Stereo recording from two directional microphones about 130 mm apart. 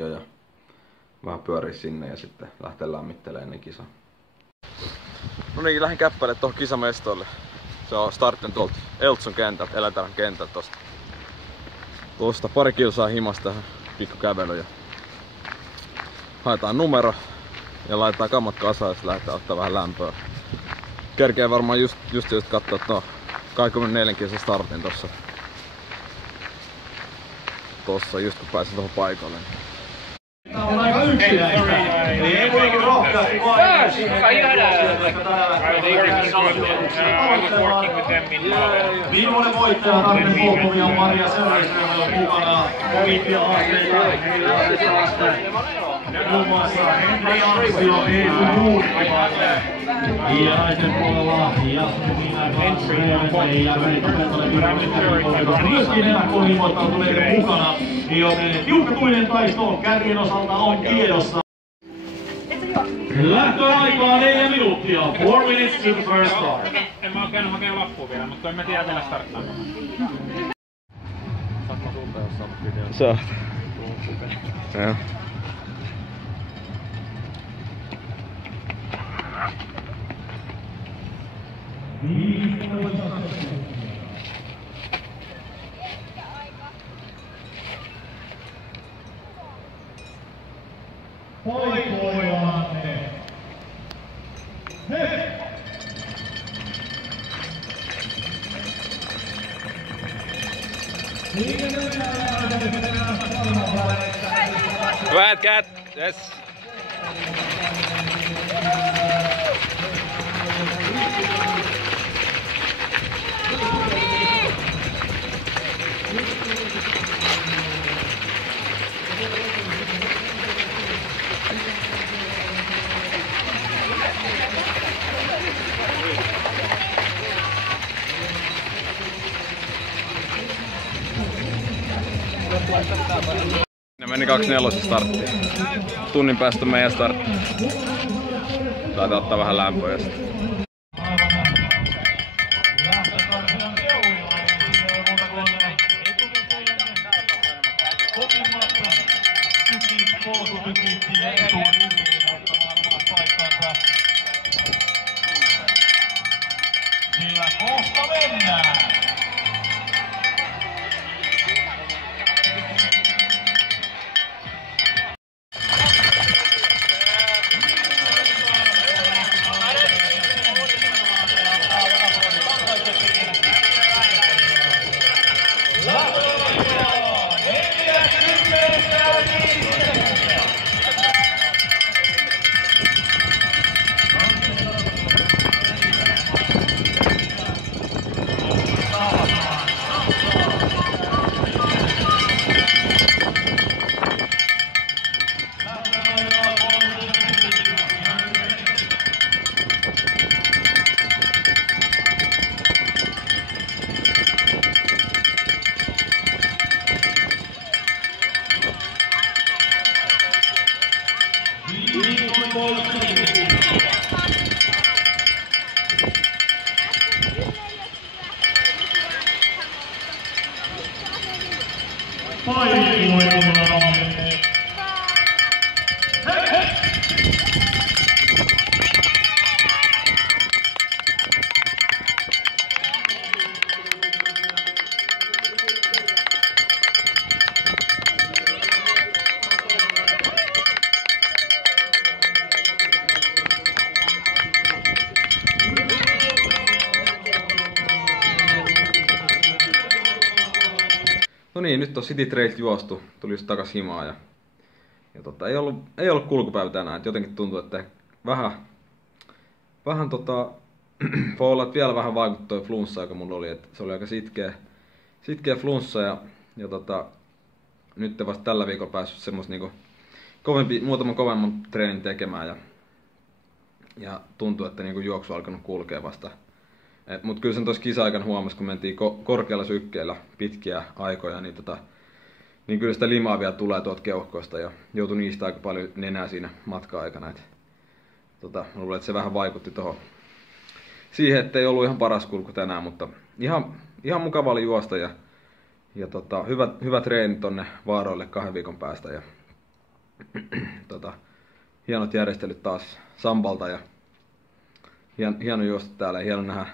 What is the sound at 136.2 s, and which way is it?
Speech, 5° right (ahead or behind).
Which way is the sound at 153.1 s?
20° right (ahead or behind).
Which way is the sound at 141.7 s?
15° right (ahead or behind).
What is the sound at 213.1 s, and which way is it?
Cowbell, 15° right (ahead or behind).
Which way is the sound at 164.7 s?
25° right (ahead or behind).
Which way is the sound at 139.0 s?
10° right (ahead or behind).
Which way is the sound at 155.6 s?
25° right (ahead or behind).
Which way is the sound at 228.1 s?
25° right (ahead or behind).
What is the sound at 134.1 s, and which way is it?
Speech, 10° right (ahead or behind).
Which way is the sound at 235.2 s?
30° right (ahead or behind).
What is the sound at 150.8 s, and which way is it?
Speech, 60° right (ahead or behind).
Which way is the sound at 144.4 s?
20° right (ahead or behind).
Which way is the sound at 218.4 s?
20° right (ahead or behind).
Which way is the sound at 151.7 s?
45° right (ahead or behind).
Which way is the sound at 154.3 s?
50° right (ahead or behind).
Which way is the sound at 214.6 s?
20° right (ahead or behind).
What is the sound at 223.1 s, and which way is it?
Cowbell, 20° right (ahead or behind).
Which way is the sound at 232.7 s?
70° right (ahead or behind).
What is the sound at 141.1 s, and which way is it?
Music, 10° right (ahead or behind).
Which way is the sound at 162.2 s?
25° right (ahead or behind).